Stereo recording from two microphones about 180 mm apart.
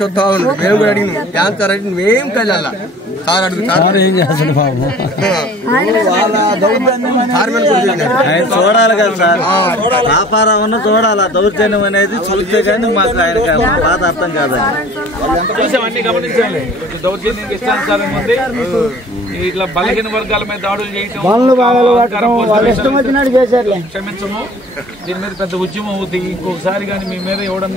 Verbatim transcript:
మేము కూడా అడిగినాం క్యాన్సర్ అంటే మేము కళ్ళ సార్ అడుగుతారు ఏం చేస్తాడు బాబు చూడాలి కదా సార్ వ్యాపారం చూడాలి దౌర్జన్యం అనేది చూస్తే కానీ మాకు ఆయన బాధ అర్థం కాదు అన్ని గమనించాలి దౌర్జన్యం ఇష్టానుసారం ఉంది ఇట్లా బలహీన వర్గాల మీద దాడులు చేయటం క్షమించము దీని మీద పెద్ద ఉద్యమం అవుతుంది ఇంకొకసారి కానీ మీ మీద ఇవ్వడం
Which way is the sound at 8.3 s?
80° left.